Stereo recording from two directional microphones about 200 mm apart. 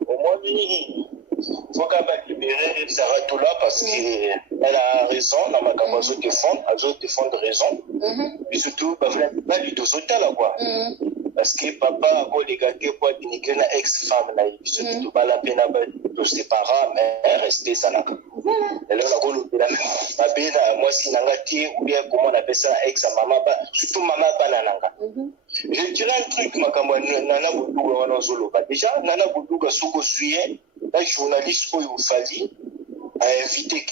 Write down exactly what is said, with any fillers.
Au moins, il faut quand même libérer Saratoula parce qu'elle a raison dans ma campagne de défendre, elle veut défendre raison. Et surtout, pas du tout là quoi. Parce que papa a les gars qui ont niqué une ex-femme, surtout pas la peine de se séparer, mais rester ça là. Et là, on a la moi, si nangati ou bien comment on appelle ça, ex-maman, surtout maman banananga. Je dirais un truc, ma campagne, Nana Boudouga, on a zolo. Déjà, Nana Boudouga, sous la journaliste, il fallait inviter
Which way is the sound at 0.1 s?
40° right (ahead or behind).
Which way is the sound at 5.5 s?
40° right (ahead or behind).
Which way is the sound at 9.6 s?
55° right (ahead or behind).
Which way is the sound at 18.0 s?
55° right (ahead or behind).